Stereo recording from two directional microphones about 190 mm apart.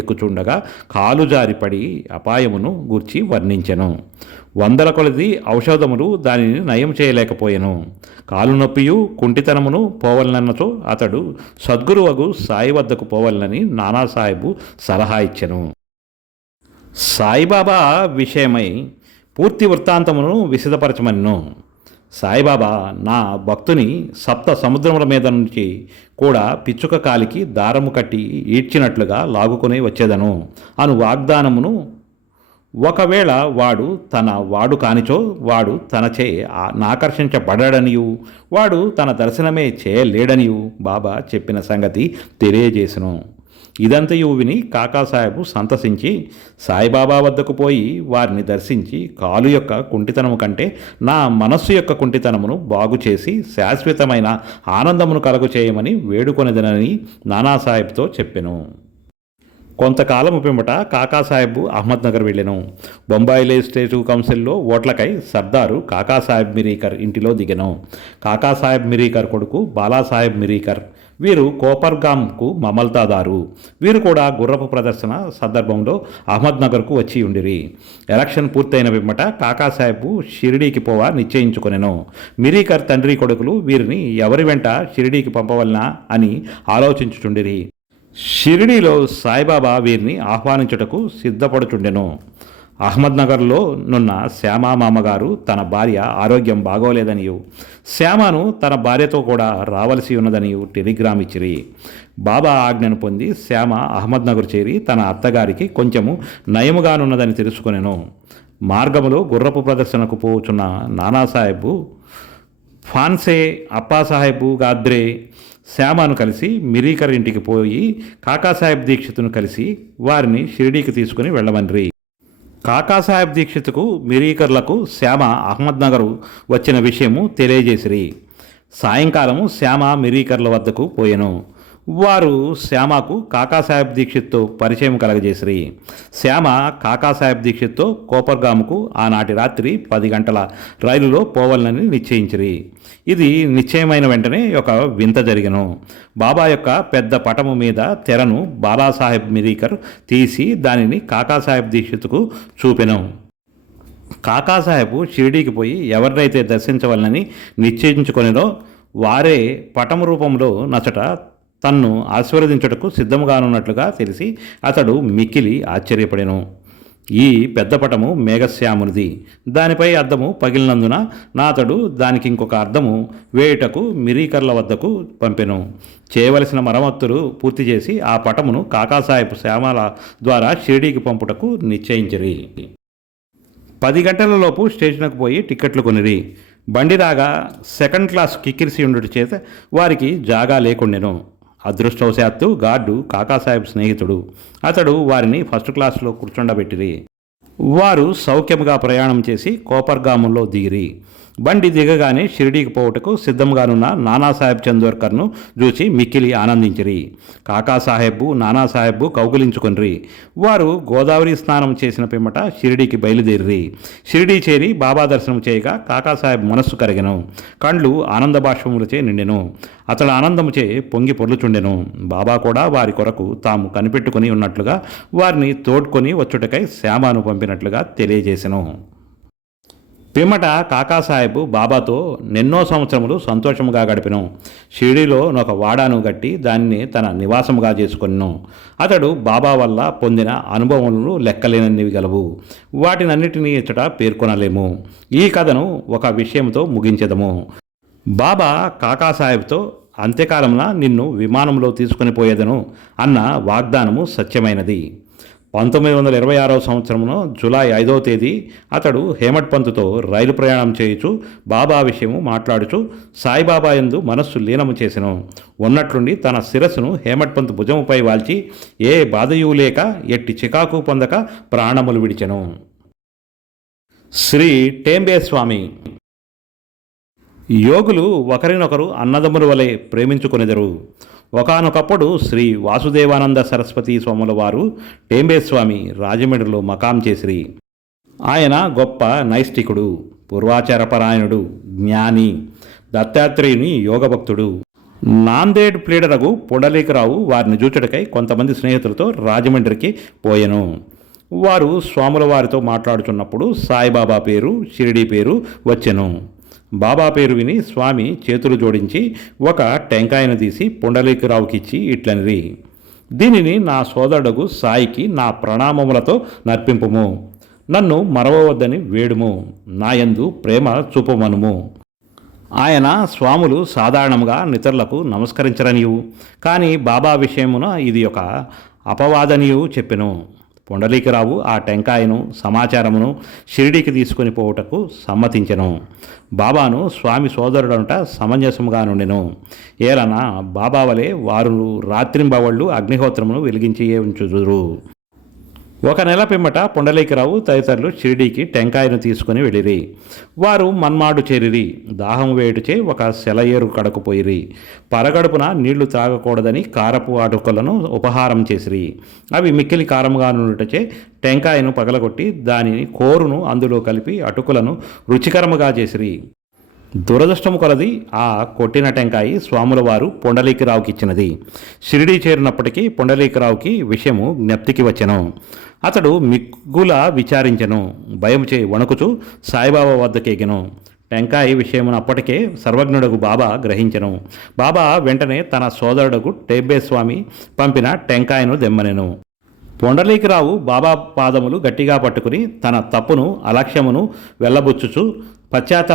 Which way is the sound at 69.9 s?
35° right (ahead or behind).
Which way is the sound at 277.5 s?
45° right (ahead or behind).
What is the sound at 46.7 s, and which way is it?
A man's voice, 40° right (ahead or behind).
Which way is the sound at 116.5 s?
45° right (ahead or behind).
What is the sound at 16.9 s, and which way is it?
A man's voice, 40° right (ahead or behind).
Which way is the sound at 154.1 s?
50° right (ahead or behind).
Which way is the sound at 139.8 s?
45° right (ahead or behind).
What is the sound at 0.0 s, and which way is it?
Speech, 45° right (ahead or behind).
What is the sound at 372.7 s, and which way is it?
A man's voice, 50° right (ahead or behind).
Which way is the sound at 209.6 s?
50° right (ahead or behind).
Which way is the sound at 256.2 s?
40° right (ahead or behind).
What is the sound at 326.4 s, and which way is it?
A man's voice, 45° right (ahead or behind).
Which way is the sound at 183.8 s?
50° right (ahead or behind).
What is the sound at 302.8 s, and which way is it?
A man's voice, 40° right (ahead or behind).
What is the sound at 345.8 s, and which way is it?
A man's voice, 40° right (ahead or behind).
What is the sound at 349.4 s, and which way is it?
A man's voice, 45° right (ahead or behind).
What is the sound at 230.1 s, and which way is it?
A man's voice, 35° right (ahead or behind).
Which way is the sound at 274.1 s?
35° right (ahead or behind).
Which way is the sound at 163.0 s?
45° right (ahead or behind).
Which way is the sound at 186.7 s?
50° right (ahead or behind).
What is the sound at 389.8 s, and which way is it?
A man's voice, 30° right (ahead or behind).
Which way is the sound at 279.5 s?
45° right (ahead or behind).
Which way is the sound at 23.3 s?
40° right (ahead or behind).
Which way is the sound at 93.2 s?
45° right (ahead or behind).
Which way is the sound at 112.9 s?
45° right (ahead or behind).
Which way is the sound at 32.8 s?
45° right (ahead or behind).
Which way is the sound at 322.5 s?
45° right (ahead or behind).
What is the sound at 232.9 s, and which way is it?
A man's voice, 35° right (ahead or behind).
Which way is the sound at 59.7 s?
40° right (ahead or behind).